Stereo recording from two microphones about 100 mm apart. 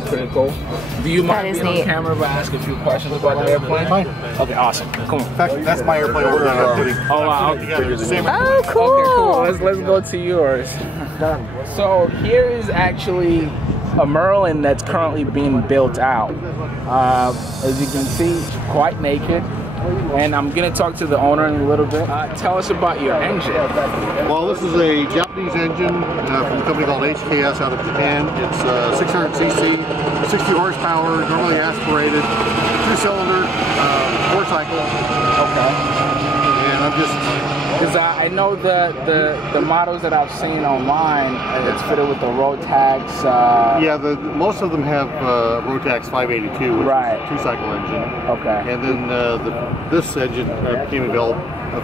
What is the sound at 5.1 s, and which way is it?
Speech, centre (ahead or behind).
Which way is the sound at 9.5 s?
15° right (ahead or behind).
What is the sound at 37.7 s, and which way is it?
Speech, 55° right (ahead or behind).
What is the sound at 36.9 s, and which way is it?
Speech, centre (ahead or behind).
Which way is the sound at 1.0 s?
Centre (ahead or behind).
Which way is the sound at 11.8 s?
20° right (ahead or behind).